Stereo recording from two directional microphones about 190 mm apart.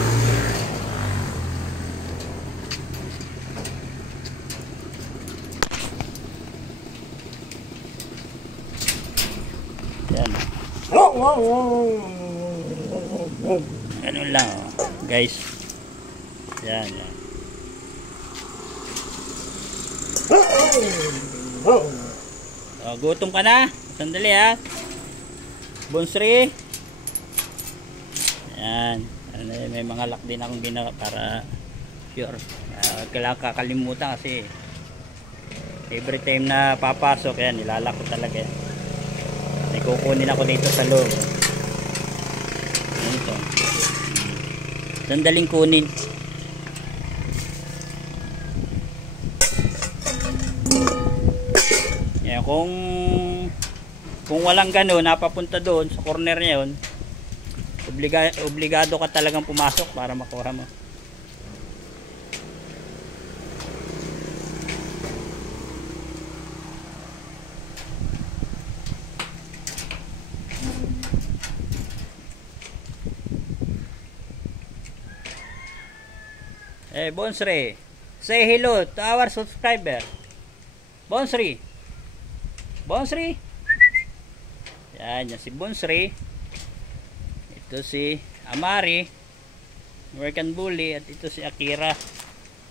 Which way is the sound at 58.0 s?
15° right (ahead or behind).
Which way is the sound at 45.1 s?
15° right (ahead or behind).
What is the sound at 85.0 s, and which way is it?
Speech, 5° right (ahead or behind).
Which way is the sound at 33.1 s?
10° right (ahead or behind).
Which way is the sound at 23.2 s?
30° right (ahead or behind).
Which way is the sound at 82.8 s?
5° right (ahead or behind).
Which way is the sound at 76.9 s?
10° right (ahead or behind).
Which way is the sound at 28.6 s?
25° right (ahead or behind).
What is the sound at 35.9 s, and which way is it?
Speech, 15° right (ahead or behind).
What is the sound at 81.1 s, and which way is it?
Speech, 5° right (ahead or behind).